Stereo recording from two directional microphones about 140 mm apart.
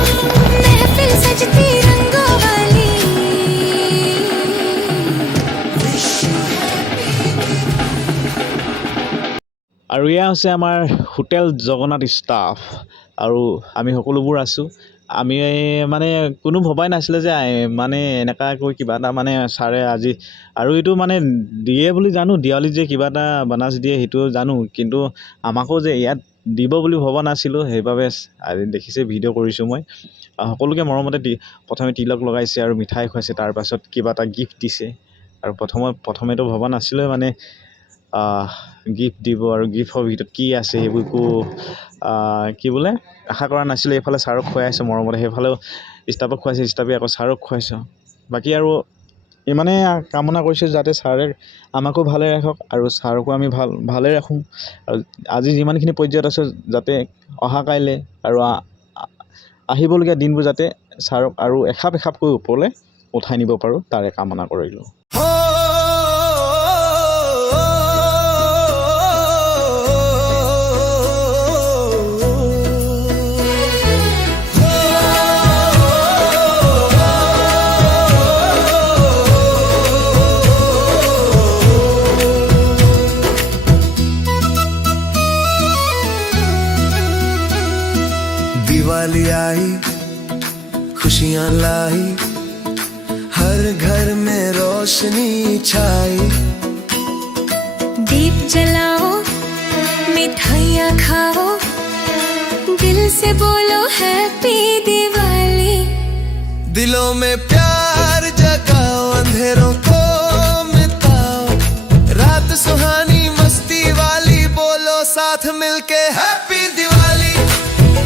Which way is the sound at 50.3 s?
50° left (ahead or behind).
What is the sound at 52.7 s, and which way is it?
Speech, 20° left (ahead or behind).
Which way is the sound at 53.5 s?
50° left (ahead or behind).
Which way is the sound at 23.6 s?
45° left (ahead or behind).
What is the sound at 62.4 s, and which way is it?
Speech, 50° left (ahead or behind).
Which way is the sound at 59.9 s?
20° left (ahead or behind).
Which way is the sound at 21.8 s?
55° left (ahead or behind).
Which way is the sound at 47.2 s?
45° left (ahead or behind).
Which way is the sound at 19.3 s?
35° left (ahead or behind).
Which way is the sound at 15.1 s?
40° left (ahead or behind).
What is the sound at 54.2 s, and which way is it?
A man's voice, 35° left (ahead or behind).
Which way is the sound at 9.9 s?
50° left (ahead or behind).